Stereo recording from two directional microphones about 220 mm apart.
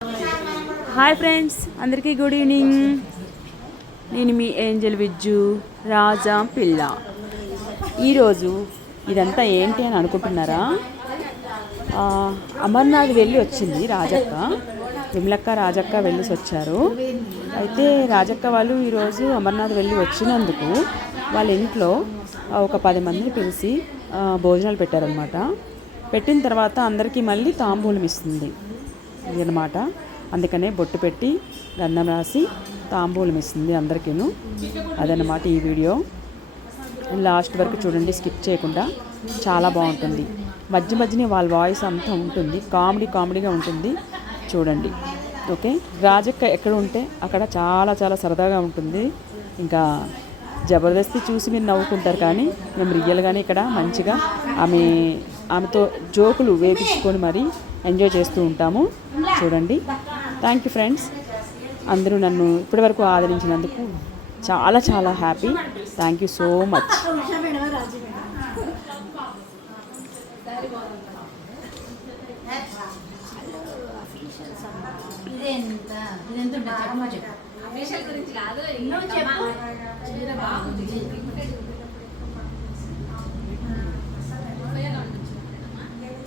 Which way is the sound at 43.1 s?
15° left (ahead or behind).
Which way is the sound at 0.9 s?
10° left (ahead or behind).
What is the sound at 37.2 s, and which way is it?
A woman's voice, 15° left (ahead or behind).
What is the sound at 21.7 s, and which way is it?
A woman's voice, 15° left (ahead or behind).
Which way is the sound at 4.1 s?
10° left (ahead or behind).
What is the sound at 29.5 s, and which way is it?
A woman's voice, 15° left (ahead or behind).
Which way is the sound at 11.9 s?
15° left (ahead or behind).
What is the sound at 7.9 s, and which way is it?
A woman's voice, 15° left (ahead or behind).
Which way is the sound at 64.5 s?
15° left (ahead or behind).